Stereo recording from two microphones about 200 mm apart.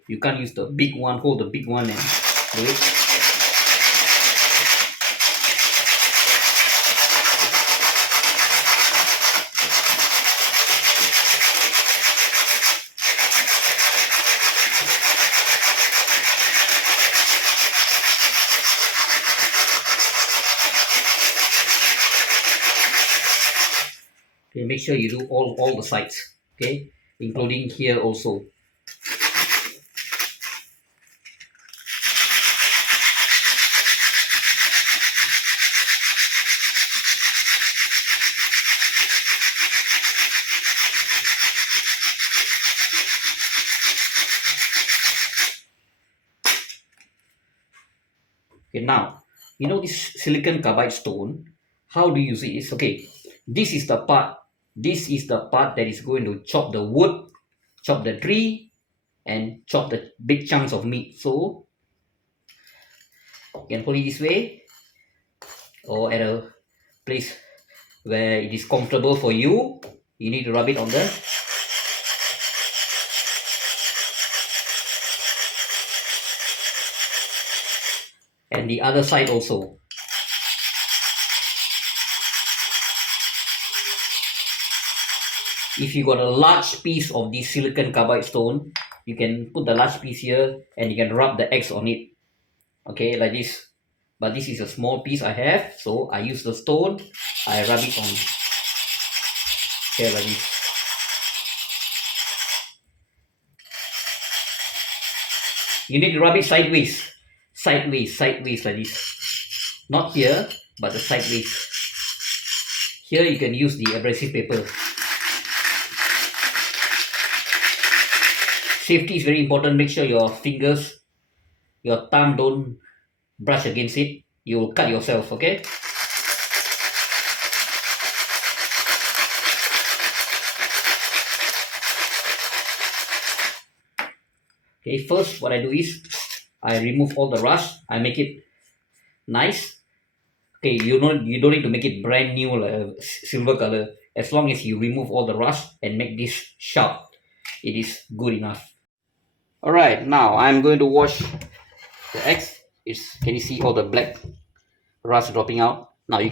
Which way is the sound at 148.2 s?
40° left (ahead or behind).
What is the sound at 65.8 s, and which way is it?
Speech, 45° left (ahead or behind).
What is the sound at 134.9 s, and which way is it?
Speech, 35° left (ahead or behind).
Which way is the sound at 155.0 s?
25° right (ahead or behind).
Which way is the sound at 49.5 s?
45° left (ahead or behind).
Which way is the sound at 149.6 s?
35° right (ahead or behind).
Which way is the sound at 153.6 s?
30° right (ahead or behind).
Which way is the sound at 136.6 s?
40° left (ahead or behind).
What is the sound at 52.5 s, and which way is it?
Speech, 45° left (ahead or behind).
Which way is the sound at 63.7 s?
45° left (ahead or behind).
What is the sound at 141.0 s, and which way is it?
Speech, 35° left (ahead or behind).